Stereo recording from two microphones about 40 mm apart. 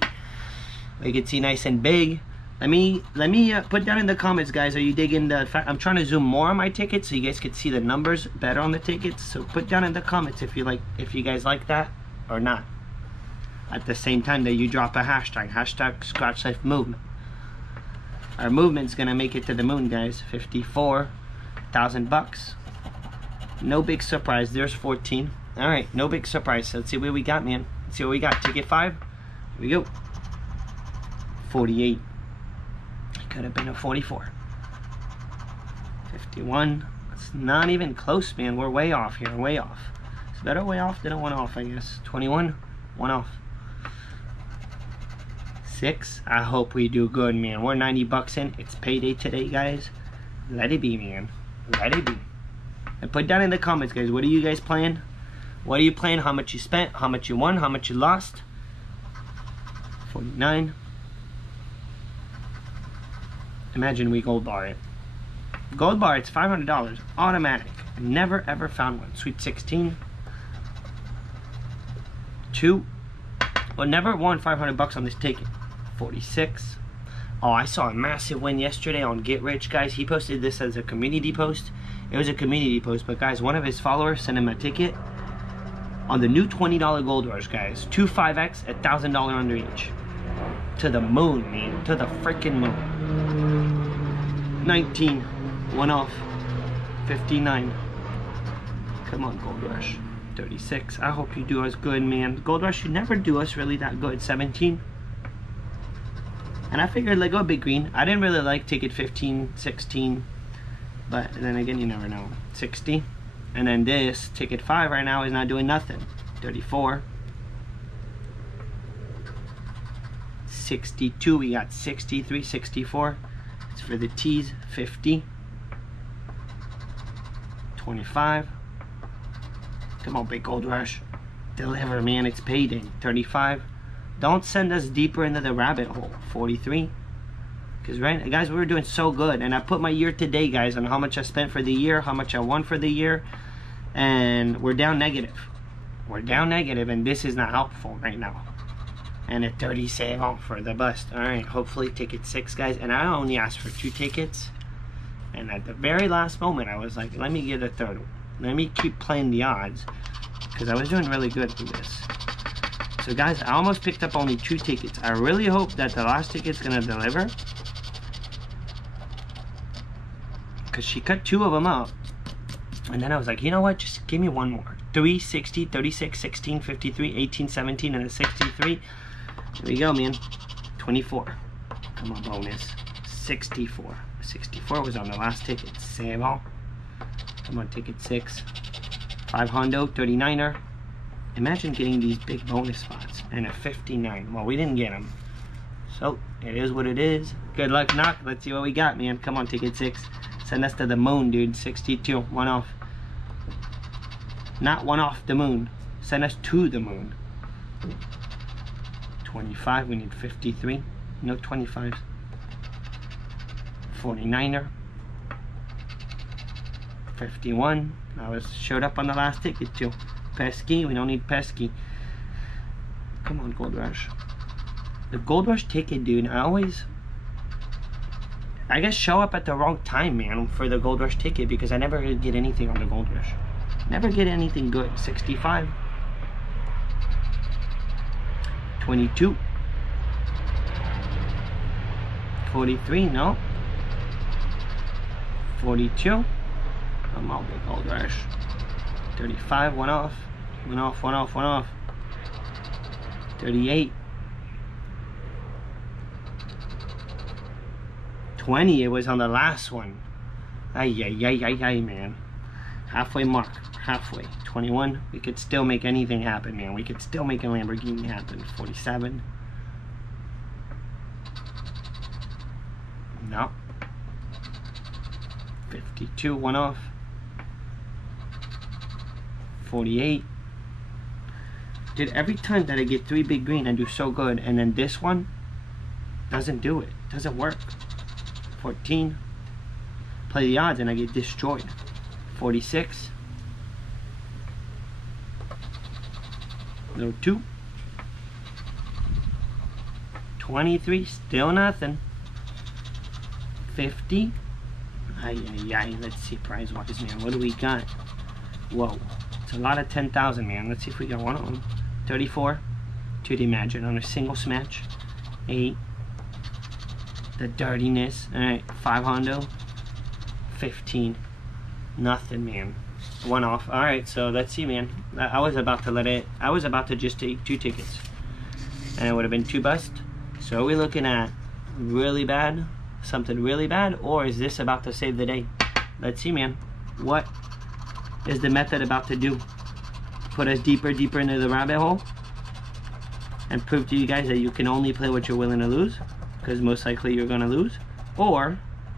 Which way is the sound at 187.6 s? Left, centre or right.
Left.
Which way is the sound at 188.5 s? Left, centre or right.
Centre.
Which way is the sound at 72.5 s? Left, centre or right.
Left.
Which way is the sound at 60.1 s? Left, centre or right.
Left.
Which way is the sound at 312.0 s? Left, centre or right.
Left.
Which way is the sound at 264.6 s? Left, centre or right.
Left.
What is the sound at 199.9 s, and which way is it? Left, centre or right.
Scratch, centre.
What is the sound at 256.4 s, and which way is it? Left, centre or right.
Vehicle, centre.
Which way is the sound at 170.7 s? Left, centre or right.
Left.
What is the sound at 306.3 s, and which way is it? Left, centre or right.
Speech, left.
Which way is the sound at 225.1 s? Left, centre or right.
Left.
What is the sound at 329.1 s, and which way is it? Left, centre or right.
Speech, centre.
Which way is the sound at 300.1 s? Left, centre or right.
Left.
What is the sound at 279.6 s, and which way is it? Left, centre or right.
Speech, left.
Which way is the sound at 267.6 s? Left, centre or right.
Centre.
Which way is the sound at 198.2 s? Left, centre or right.
Left.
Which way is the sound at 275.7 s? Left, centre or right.
Left.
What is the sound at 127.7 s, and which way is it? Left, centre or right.
Speech, left.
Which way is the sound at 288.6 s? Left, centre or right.
Left.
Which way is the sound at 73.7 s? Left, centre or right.
Left.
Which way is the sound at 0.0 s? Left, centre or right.
Centre.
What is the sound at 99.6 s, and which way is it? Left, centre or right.
Speech, left.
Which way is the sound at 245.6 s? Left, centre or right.
Left.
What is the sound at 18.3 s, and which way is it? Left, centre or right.
Speech, centre.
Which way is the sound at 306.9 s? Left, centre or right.
Centre.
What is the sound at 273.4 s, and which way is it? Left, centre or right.
Speech, left.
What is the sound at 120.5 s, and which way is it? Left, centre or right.
Speech, left.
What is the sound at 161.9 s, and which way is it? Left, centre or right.
Scratch, centre.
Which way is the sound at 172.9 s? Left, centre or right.
Left.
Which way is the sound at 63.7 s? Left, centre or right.
Left.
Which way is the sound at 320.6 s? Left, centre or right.
Left.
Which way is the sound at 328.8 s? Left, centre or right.
Centre.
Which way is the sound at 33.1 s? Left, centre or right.
Left.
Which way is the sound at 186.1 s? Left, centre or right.
Left.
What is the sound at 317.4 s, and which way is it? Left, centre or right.
Speech, left.